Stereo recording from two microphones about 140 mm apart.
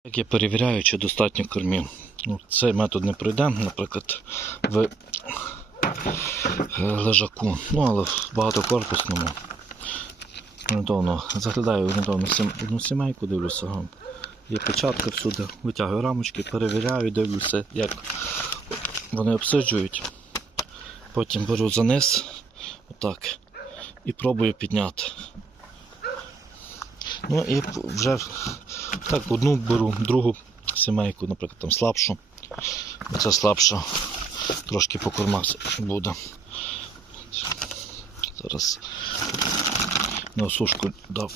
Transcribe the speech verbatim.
Як я перевіряю, чи достатньо кормів. Цей метод не пройде, наприклад, в лежаку, ну але в багатокорпусному. Орієнтовно заглядаю орієнтовно одну сімейку, дивлюся, є печатка всюди, витягую рамочки, перевіряю, дивлюся, як вони обсиджують. Потім беру за низ, отак, і пробую підняти. Ну і вже так одну беру, другу сімейку, наприклад, там слабшу. Оця слабша, трошки по кормах буде. Зараз на осушку дав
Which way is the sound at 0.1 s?
5° left (ahead or behind).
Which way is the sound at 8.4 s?
5° right (ahead or behind).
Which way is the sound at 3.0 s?
10° right (ahead or behind).